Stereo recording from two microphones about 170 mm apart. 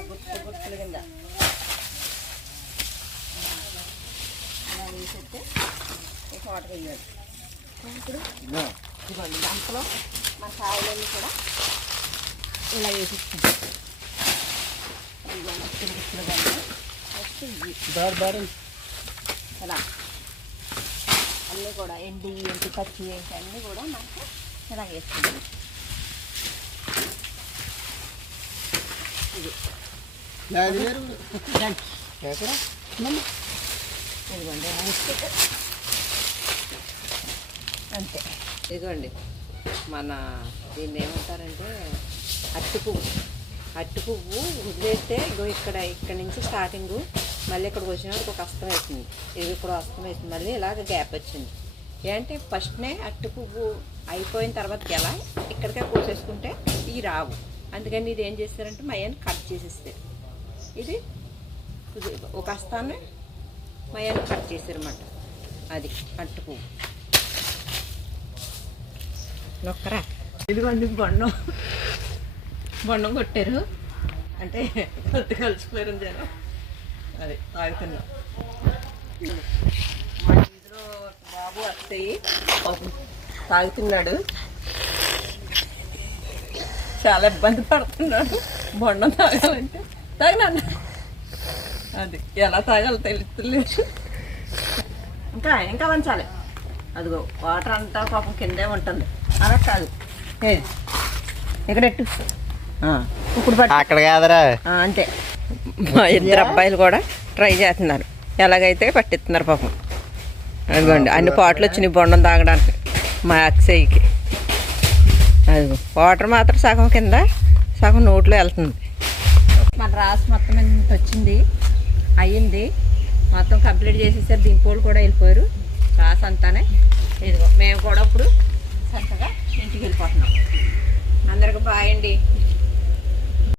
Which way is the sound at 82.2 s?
15° right (ahead or behind).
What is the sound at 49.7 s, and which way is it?
A woman's voice, 5° right (ahead or behind).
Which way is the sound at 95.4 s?
10° left (ahead or behind).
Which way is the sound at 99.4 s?
15° left (ahead or behind).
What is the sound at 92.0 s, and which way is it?
Speech, 35° left (ahead or behind).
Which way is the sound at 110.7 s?
Centre (ahead or behind).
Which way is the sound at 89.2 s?
30° left (ahead or behind).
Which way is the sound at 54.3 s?
5° right (ahead or behind).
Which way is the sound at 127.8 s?
50° right (ahead or behind).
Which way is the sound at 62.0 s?
10° right (ahead or behind).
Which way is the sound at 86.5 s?
20° right (ahead or behind).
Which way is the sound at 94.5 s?
20° right (ahead or behind).